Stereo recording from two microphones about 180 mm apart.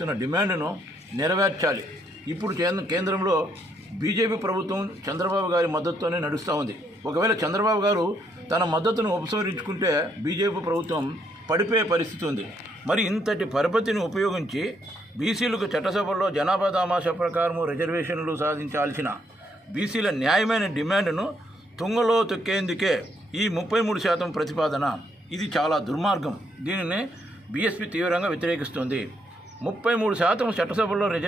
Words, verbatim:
డిమాండ్ను నెరవేర్చాలి. ఇప్పుడు కేంద్రంలో బీజేపీ ప్రభుత్వం చంద్రబాబు గారి మద్దతుతోనే నడుస్తూ ఉంది. ఒకవేళ చంద్రబాబు గారు తన మద్దతును ఉపసంహరించుకుంటే బీజేపీ ప్రభుత్వం పడిపోయే పరిస్థితి ఉంది. మరి ఇంతటి పరపతిని ఉపయోగించి బీసీలకు చట్టసభల్లో జనాభా దామాషా ప్రకారము రిజర్వేషన్లు సాధించాల్సిన బీసీల న్యాయమైన డిమాండ్ను తుంగలో తొక్కేందుకే ఈ ముప్పై మూడు శాతం ప్రతిపాదన. ఇది చాలా దుర్మార్గం. దీనిని బీఎస్పీ తీవ్రంగా వ్యతిరేకిస్తుంది. ముప్పై మూడు శాతం చట్టసభల్లో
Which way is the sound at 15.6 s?
Centre (ahead or behind).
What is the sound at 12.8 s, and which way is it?
Speech, 5° right (ahead or behind).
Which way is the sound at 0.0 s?
20° right (ahead or behind).